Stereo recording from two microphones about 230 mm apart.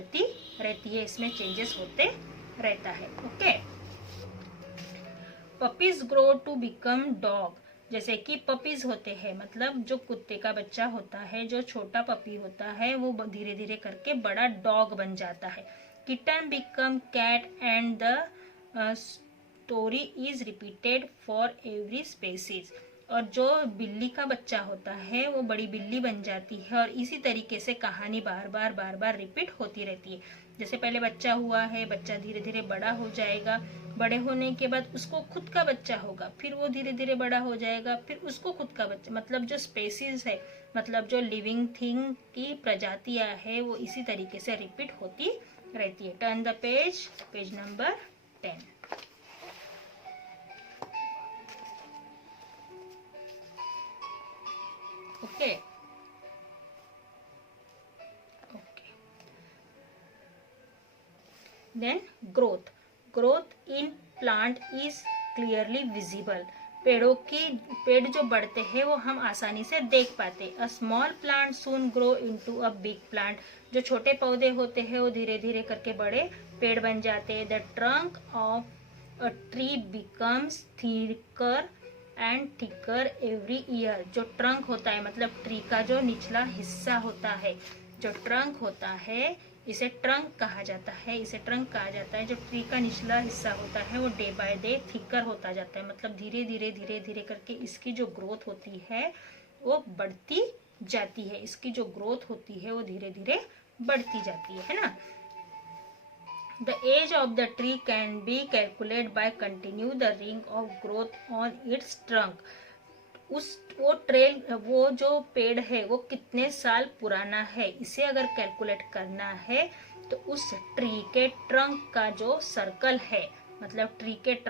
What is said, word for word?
रहती है, इसमें चेंजेस होते रहता है। Okay, puppies grow to become dog, जैसे कि पपीज होते हैं, मतलब जो कुत्ते का बच्चा होता है, जो छोटा पपी होता है वो धीरे धीरे करके बड़ा डॉग बन जाता है। Kitten become cat and the story is repeated for every species, और जो बिल्ली का बच्चा होता है वो बड़ी बिल्ली बन जाती है, और इसी तरीके से कहानी बार बार बार बार रिपीट होती रहती है। जैसे पहले बच्चा हुआ है, बच्चा धीरे धीरे बड़ा हो जाएगा, बड़े होने के बाद उसको खुद का बच्चा होगा, फिर वो धीरे धीरे बड़ा हो जाएगा, फिर उसको खुद का बच्चा, मतलब जो स्पेसीज है, मतलब जो लिविंग थिंग की प्रजातियां है वो इसी तरीके से रिपीट होती रहती है। Turn the page, page number ten. Okay okay then growth. Growth in plant is clearly visible, पेड़ों की पेड़ जो बढ़ते हैं वो हम आसानी से देख पाते। A small plant soon grow into a big plant, जो छोटे पौधे होते हैं वो धीरे धीरे करके बड़े पेड़ बन जाते हैं। The trunk of a tree becomes thicker and thicker every year, जो ट्रंक होता है मतलब ट्री का जो निचला हिस्सा होता है, जो ट्रंक होता है इसे ट्रंक कहा जाता है, इसे ट्रंक कहा जाता है। जो ट्री का निचला हिस्सा होता है वो डे बाय डे थिकर होता जाता है, मतलब धीरे धीरे धीरे धीरे करके इसकी जो ग्रोथ होती है वो बढ़ती जाती है, इसकी जो ग्रोथ होती है वो धीरे धीरे बढ़ती जाती है, है ना। The age of the tree can be calculated by continue the ring of growth on its trunk. उस वो ट्रेल वो जो पेड़ है वो कितने साल पुराना है, इसे अगर कैलकुलेट करना है तो उस ट्री के ट्रंक का जो सर्कल है, मतलब ट्री के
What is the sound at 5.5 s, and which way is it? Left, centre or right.
Speech, right.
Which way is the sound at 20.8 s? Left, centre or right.
Right.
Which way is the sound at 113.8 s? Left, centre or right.
Right.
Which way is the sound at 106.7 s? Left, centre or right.
Right.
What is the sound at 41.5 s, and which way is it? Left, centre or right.
A woman's voice, right.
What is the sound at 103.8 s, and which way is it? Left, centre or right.
Speech, right.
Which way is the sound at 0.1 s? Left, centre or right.
Right.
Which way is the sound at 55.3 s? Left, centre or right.
Right.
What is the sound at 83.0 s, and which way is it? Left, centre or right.
A woman's voice, right.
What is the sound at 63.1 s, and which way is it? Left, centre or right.
A woman's voice, right.